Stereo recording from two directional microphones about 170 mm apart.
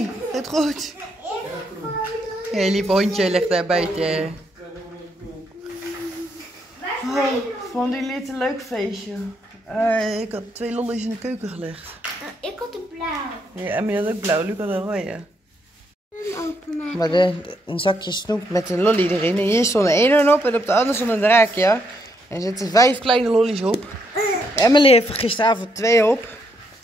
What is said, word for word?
Dit goed? Heel lief hondje ligt daar buiten. Oh, vonden jullie het een leuk feestje? Uh, ik had twee lollies in de keuken gelegd. Uh, ik had een blauw. Ja, Emmy had ook blauw, Luc had een rode. Openmaken. Maar de, een zakje snoep met een lolly erin. En hier stond een eenhoorn op en op de andere stond een draakje. En er zitten vijf kleine lollies op. Emily heeft gisteravond twee op.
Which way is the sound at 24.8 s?
35° left (ahead or behind).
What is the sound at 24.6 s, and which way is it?
Speech, 25° left (ahead or behind).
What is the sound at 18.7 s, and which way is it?
Speech, 10° left (ahead or behind).